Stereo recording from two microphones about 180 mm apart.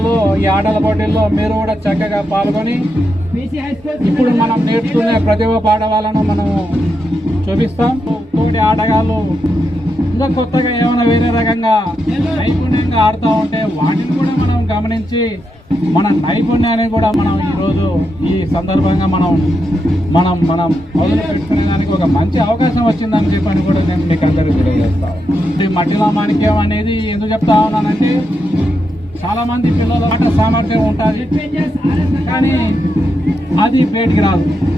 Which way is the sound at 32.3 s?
15° left (ahead or behind).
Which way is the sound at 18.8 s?
30° left (ahead or behind).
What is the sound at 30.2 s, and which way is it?
Speech, 20° left (ahead or behind).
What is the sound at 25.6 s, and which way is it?
Speech, 25° left (ahead or behind).